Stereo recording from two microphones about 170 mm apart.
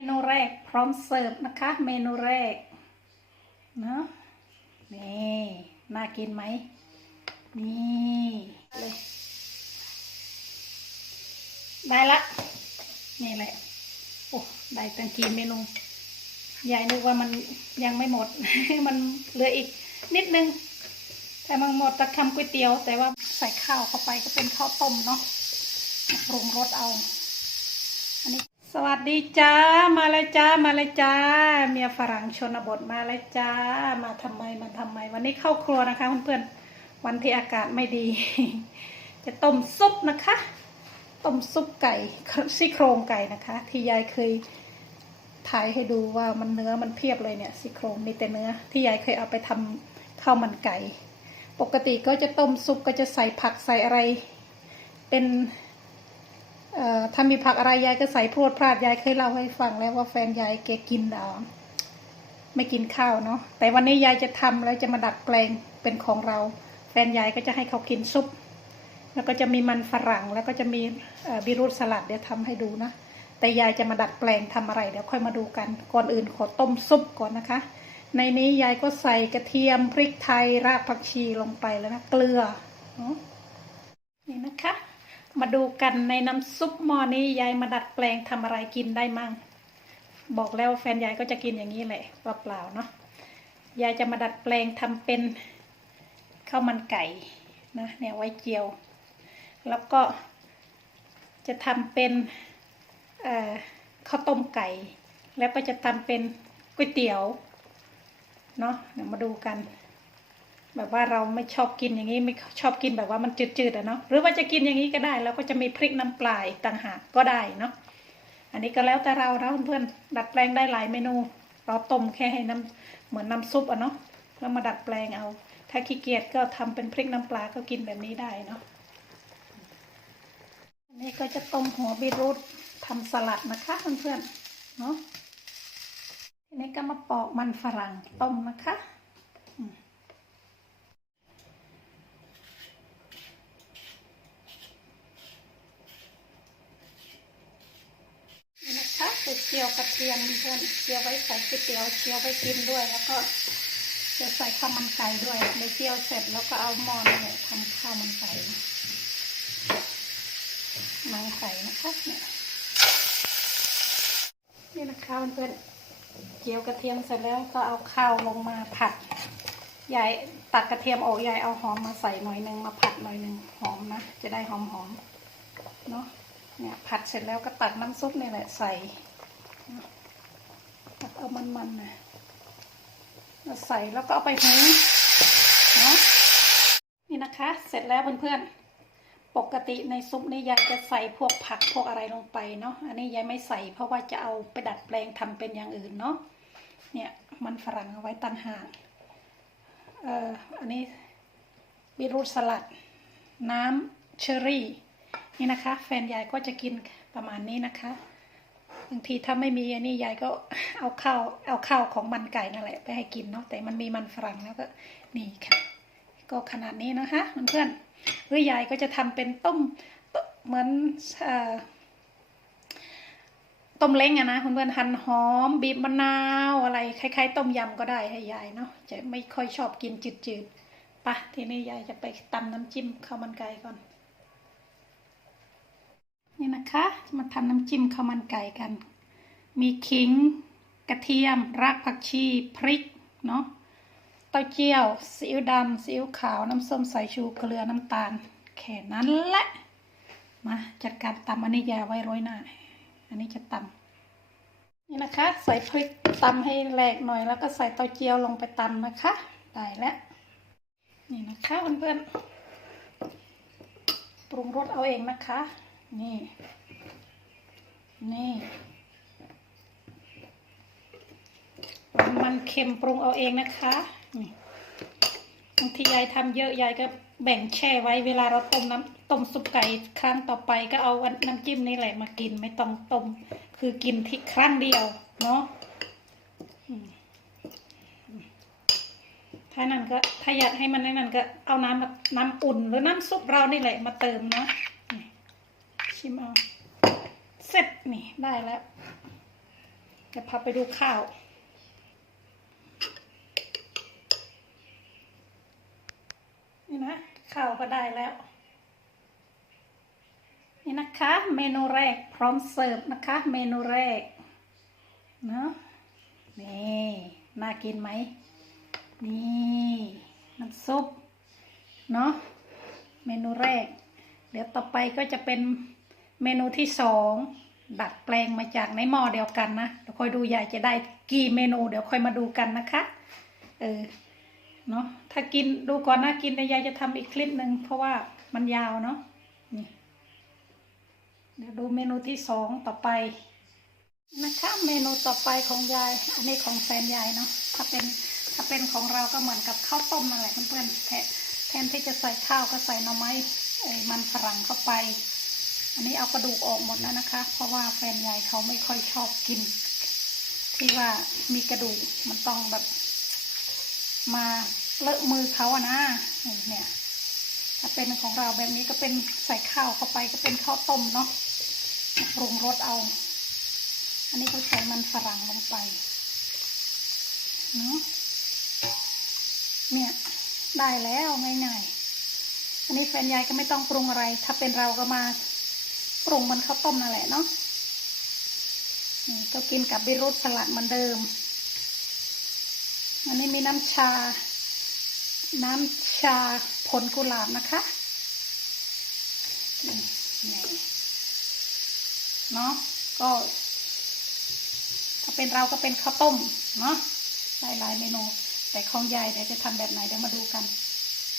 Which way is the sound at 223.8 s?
Centre (ahead or behind).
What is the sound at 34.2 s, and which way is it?
A woman's voice, 5° left (ahead or behind).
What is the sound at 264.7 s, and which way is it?
A woman's voice, 15° left (ahead or behind).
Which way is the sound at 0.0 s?
15° left (ahead or behind).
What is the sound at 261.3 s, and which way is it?
Speech, 35° left (ahead or behind).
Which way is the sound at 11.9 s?
45° left (ahead or behind).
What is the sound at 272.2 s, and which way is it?
A woman's voice, 40° left (ahead or behind).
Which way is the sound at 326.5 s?
5° left (ahead or behind).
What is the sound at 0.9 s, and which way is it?
Speech, 20° left (ahead or behind).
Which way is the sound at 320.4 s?
10° left (ahead or behind).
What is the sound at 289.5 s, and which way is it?
Speech, 40° left (ahead or behind).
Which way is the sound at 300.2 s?
35° left (ahead or behind).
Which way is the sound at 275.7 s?
40° left (ahead or behind).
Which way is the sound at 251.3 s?
Centre (ahead or behind).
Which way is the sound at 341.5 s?
10° left (ahead or behind).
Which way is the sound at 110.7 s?
Centre (ahead or behind).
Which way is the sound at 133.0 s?
20° left (ahead or behind).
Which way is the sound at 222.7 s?
Centre (ahead or behind).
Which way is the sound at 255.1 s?
20° left (ahead or behind).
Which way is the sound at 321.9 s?
10° left (ahead or behind).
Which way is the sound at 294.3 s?
Centre (ahead or behind).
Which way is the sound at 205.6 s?
Centre (ahead or behind).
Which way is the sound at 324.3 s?
10° left (ahead or behind).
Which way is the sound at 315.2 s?
15° left (ahead or behind).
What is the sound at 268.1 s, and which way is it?
A woman's voice, 20° left (ahead or behind).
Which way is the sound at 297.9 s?
40° left (ahead or behind).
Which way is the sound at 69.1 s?
15° left (ahead or behind).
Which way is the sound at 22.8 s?
55° left (ahead or behind).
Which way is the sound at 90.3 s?
Centre (ahead or behind).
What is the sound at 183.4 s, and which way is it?
Speech, 15° left (ahead or behind).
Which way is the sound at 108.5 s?
Centre (ahead or behind).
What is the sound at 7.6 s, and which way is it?
Speech, 15° left (ahead or behind).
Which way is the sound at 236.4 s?
5° left (ahead or behind).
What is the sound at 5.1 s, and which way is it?
Speech, 15° left (ahead or behind).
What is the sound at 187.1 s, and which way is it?
A woman's voice, centre (ahead or behind).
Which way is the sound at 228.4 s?
Centre (ahead or behind).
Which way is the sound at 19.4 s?
50° left (ahead or behind).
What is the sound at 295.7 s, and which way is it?
Cutlery, centre (ahead or behind).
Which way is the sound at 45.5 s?
20° left (ahead or behind).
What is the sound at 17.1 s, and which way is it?
Speech, 45° left (ahead or behind).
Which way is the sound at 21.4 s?
55° left (ahead or behind).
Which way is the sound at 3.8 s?
20° left (ahead or behind).